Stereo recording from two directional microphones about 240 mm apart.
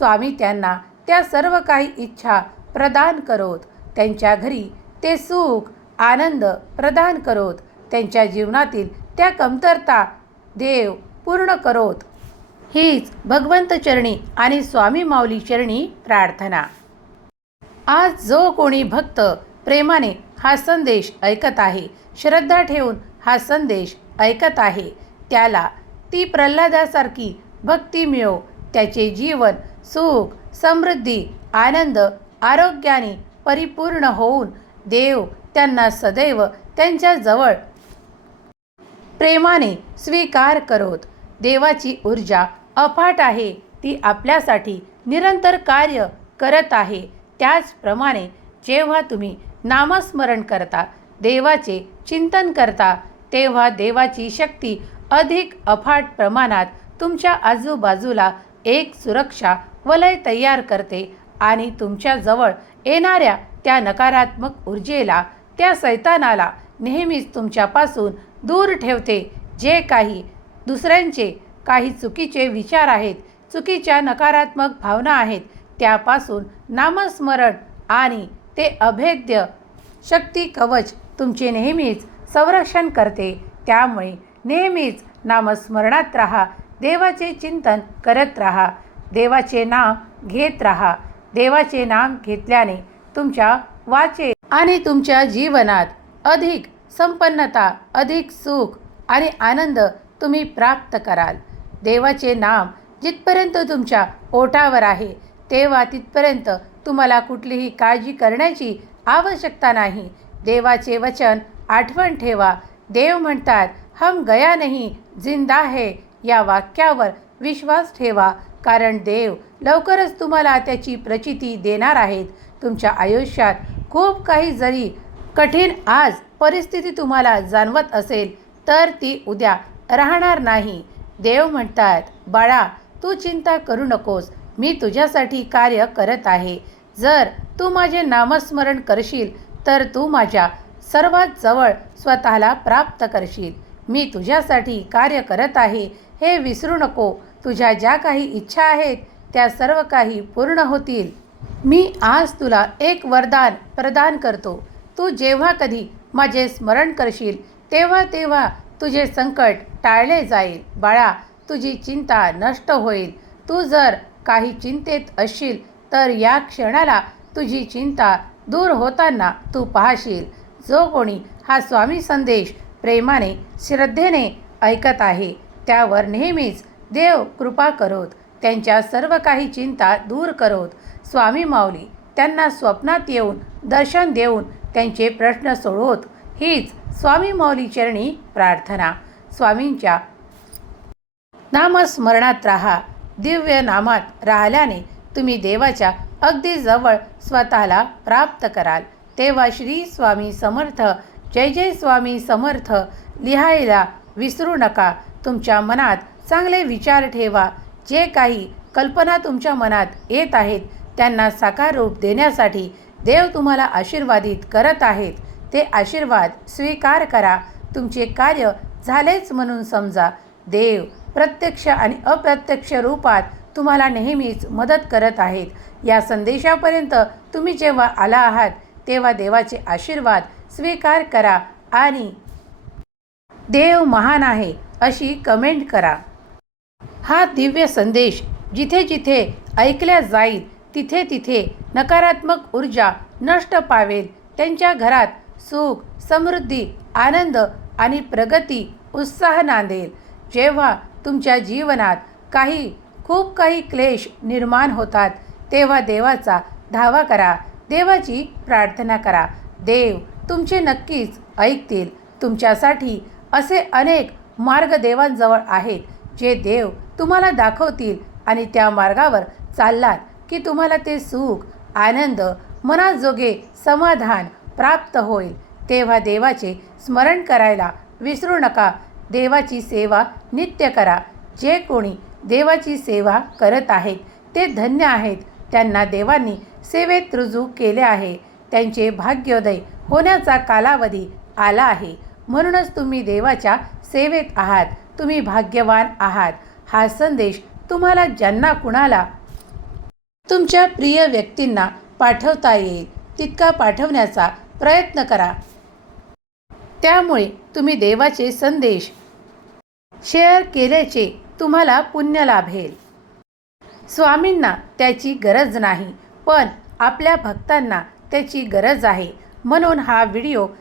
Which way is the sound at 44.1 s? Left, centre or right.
Centre.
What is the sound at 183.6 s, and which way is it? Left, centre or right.
A woman's voice, centre.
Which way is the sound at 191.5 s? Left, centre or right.
Centre.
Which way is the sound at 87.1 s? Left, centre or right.
Centre.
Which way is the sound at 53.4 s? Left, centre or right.
Centre.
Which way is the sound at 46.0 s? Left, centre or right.
Centre.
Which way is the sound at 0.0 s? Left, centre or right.
Centre.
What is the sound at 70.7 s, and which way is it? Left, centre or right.
A woman's voice, centre.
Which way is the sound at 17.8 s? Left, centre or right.
Centre.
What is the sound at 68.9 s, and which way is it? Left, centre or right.
A woman's voice, centre.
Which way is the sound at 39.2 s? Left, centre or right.
Centre.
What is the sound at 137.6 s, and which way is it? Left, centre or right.
A woman's voice, centre.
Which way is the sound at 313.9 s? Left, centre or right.
Centre.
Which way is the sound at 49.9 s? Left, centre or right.
Centre.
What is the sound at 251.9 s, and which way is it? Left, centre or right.
A woman's voice, centre.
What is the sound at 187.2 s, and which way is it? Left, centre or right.
A woman's voice, centre.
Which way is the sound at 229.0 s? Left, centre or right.
Centre.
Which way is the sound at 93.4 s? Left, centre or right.
Centre.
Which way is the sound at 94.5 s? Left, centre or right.
Centre.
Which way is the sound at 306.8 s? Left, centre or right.
Centre.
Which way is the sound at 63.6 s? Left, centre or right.
Centre.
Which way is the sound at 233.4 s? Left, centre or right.
Centre.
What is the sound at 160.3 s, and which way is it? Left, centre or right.
A woman's voice, centre.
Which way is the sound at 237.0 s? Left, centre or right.
Centre.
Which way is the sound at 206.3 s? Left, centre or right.
Centre.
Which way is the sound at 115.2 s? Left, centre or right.
Centre.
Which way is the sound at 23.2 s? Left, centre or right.
Centre.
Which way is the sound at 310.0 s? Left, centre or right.
Centre.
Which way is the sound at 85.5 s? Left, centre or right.
Centre.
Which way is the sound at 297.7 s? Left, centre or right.
Centre.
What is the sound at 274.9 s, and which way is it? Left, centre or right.
A woman's voice, centre.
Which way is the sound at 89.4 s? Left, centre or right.
Centre.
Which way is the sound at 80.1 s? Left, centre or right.
Centre.